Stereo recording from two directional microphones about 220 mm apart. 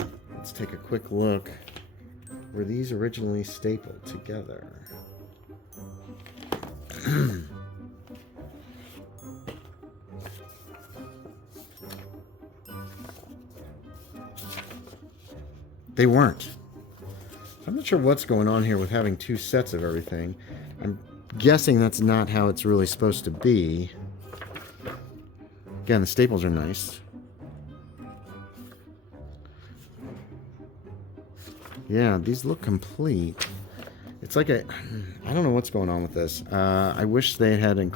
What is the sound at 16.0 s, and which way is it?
Speech, 55° left (ahead or behind).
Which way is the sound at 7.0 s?
60° left (ahead or behind).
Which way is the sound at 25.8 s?
45° left (ahead or behind).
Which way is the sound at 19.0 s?
55° left (ahead or behind).